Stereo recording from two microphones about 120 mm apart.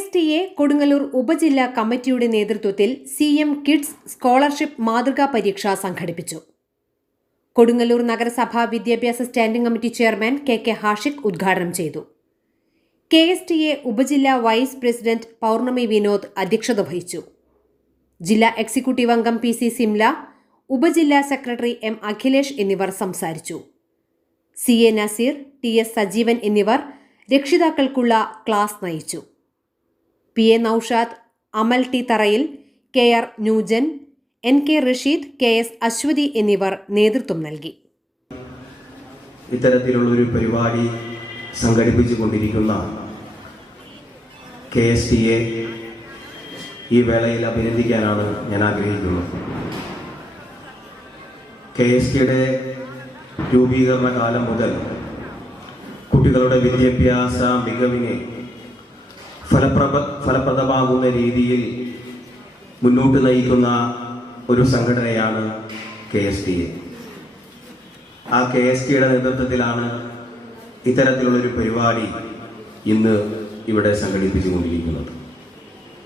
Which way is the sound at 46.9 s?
40° left (ahead or behind).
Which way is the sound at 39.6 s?
40° left (ahead or behind).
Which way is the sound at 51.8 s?
35° left (ahead or behind).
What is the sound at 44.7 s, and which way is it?
Speech, 30° left (ahead or behind).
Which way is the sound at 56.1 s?
40° left (ahead or behind).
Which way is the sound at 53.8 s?
40° left (ahead or behind).